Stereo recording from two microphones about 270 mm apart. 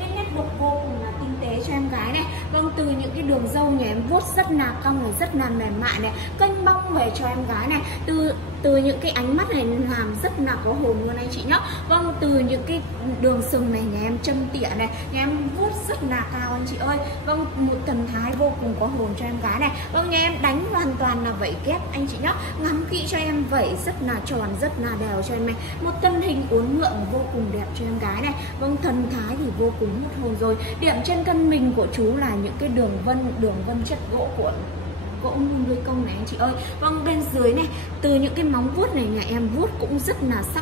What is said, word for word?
Nét độ vô cùng là tinh tế cho em gái này. Vâng, từ những cái đường râu nhà em vuốt rất là cong này, rất là mềm mại này, kênh bong về cho em gái này. Từ từ những cái ánh mắt này làm rất là có hồn luôn anh chị nhá. Vâng, từ những cái đường sừng này nhà em châm tỉa này, nhà em vuốt rất là cao anh chị ơi. Vâng, một thần thái vô cùng có hồn cho em gái này. Vâng, nhà em đánh hoàn toàn là vẩy kép anh chị nhá. Ngắm kỹ cho em vẩy rất là tròn, rất là đều cho em này. Một thân hình uốn lượn vô cùng đẹp cho em gái này. Vâng, thần thái thì vô cùng hút hồn rồi. Điểm trên cân mình của chú là những cái đường vân, đường vân chất gỗ của gỗ nuôi công này anh chị ơi. Vâng, bên dưới này từ những cái móng vuốt này nhà em vuốt cũng rất là sắc.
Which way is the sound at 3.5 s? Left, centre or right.
Right.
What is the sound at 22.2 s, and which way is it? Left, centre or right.
A woman's voice, right.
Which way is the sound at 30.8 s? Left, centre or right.
Right.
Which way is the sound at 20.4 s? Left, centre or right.
Right.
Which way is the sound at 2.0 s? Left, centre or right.
Right.